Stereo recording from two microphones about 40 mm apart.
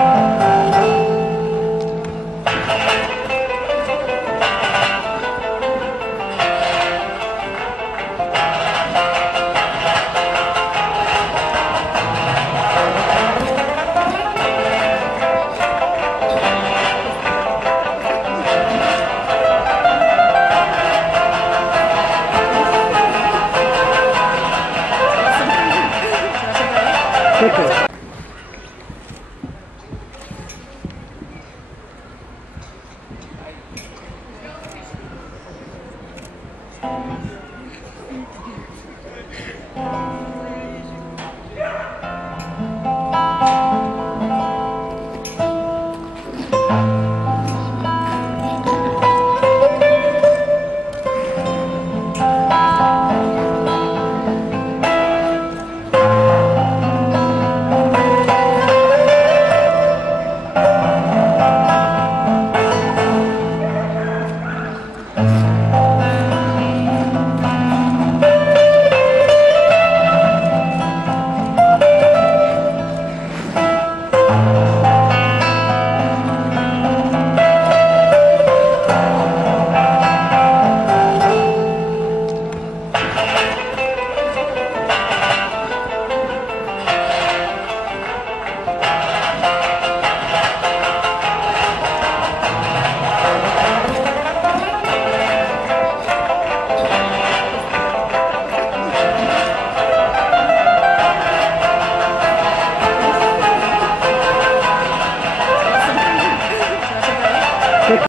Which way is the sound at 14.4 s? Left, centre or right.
Centre.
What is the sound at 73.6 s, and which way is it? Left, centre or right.
Music, right.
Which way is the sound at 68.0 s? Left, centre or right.
Centre.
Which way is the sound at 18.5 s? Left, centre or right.
Centre.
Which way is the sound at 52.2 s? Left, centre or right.
Centre.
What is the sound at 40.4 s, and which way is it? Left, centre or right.
Music, left.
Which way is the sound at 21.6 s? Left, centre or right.
Right.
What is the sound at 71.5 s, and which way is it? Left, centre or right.
Music, centre.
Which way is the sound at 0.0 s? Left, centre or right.
Right.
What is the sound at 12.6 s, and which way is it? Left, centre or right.
Music, right.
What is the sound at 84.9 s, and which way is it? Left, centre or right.
Music, centre.